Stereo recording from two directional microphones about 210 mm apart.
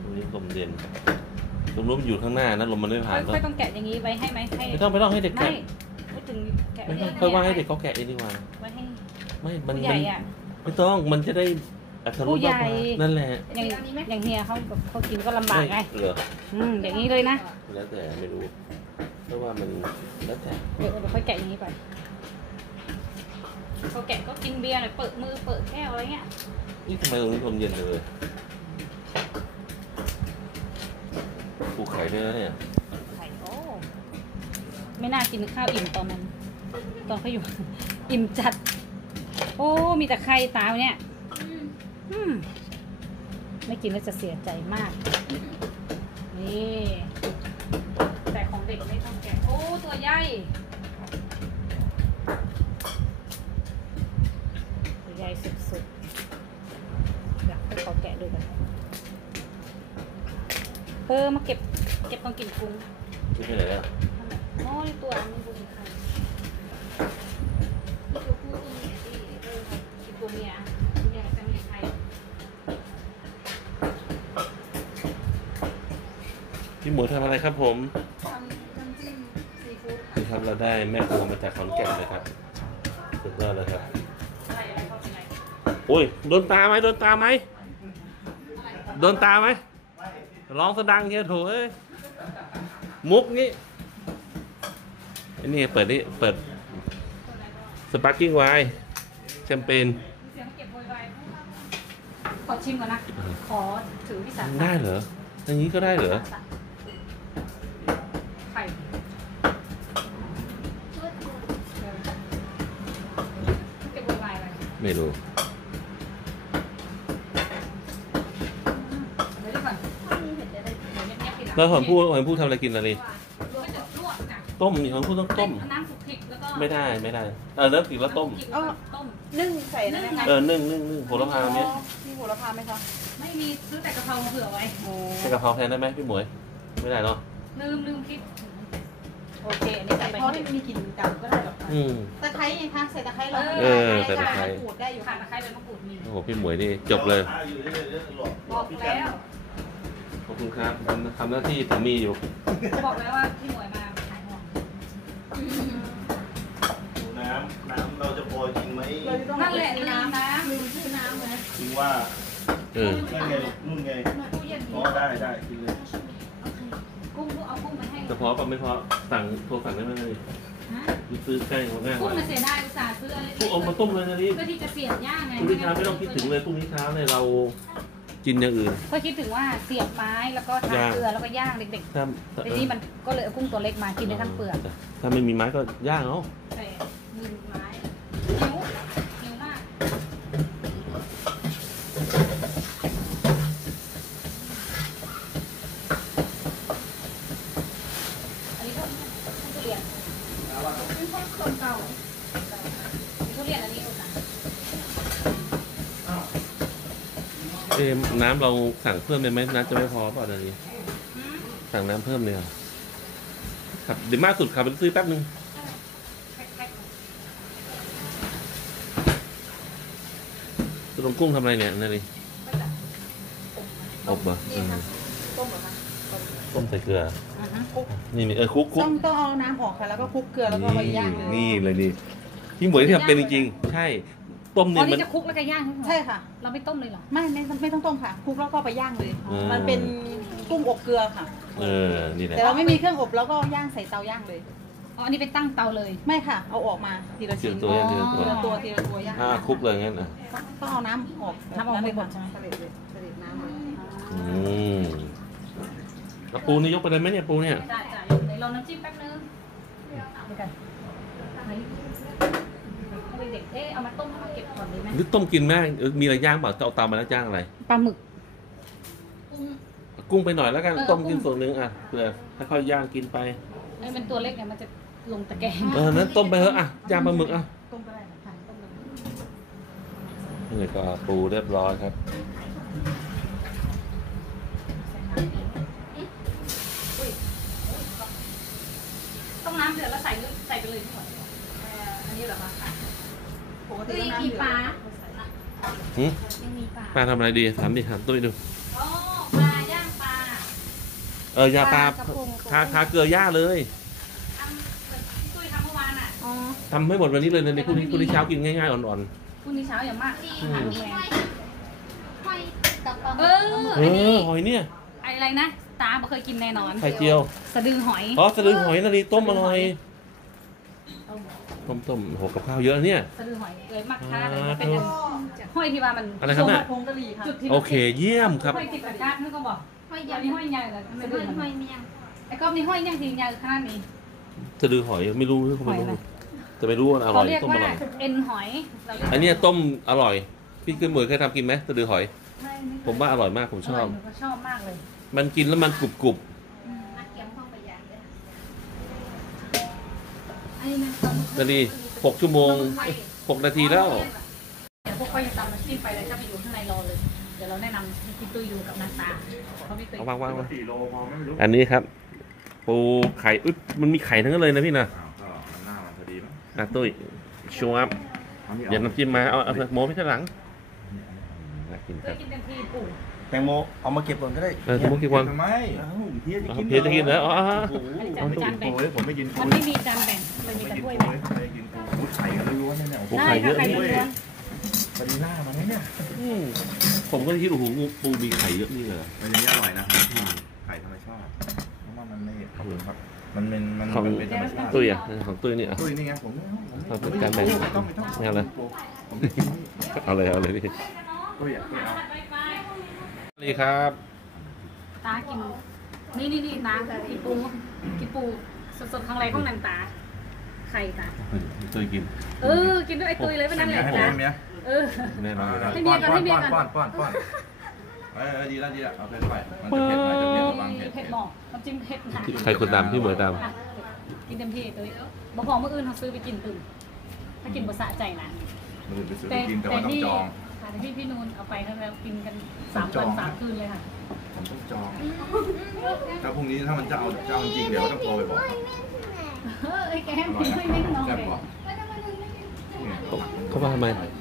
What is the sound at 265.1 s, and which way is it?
Speech, 30° left (ahead or behind).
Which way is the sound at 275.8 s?
25° left (ahead or behind).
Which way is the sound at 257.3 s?
40° left (ahead or behind).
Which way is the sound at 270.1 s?
30° left (ahead or behind).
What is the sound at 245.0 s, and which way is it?
A woman's voice, 35° left (ahead or behind).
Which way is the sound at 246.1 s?
45° right (ahead or behind).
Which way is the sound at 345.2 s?
35° left (ahead or behind).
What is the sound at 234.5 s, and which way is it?
A woman's voice, 30° left (ahead or behind).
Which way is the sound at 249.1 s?
25° left (ahead or behind).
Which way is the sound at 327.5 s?
25° left (ahead or behind).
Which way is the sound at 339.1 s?
30° left (ahead or behind).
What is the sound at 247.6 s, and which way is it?
A woman's voice, 30° left (ahead or behind).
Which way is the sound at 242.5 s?
45° right (ahead or behind).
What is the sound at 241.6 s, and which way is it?
Speech, 25° left (ahead or behind).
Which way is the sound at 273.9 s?
30° right (ahead or behind).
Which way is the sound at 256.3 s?
50° left (ahead or behind).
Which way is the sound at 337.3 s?
35° right (ahead or behind).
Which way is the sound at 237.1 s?
40° right (ahead or behind).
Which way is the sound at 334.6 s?
30° left (ahead or behind).